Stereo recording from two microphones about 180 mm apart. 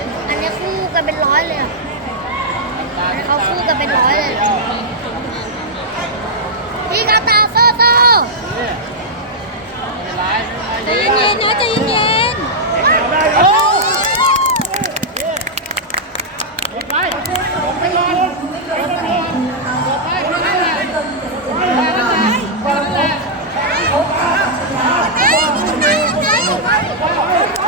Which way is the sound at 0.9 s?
55° right (ahead or behind).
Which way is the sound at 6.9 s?
60° right (ahead or behind).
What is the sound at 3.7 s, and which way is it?
Speech, 55° right (ahead or behind).